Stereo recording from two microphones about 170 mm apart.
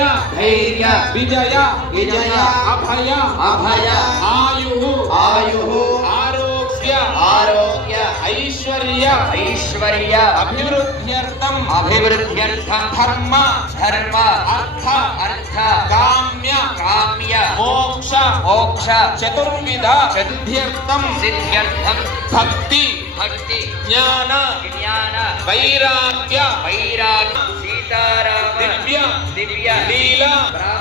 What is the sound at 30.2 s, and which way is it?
Speech, 40° right (ahead or behind).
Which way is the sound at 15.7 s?
80° left.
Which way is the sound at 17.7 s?
45° left (ahead or behind).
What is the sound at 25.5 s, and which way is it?
Speech, centre (ahead or behind).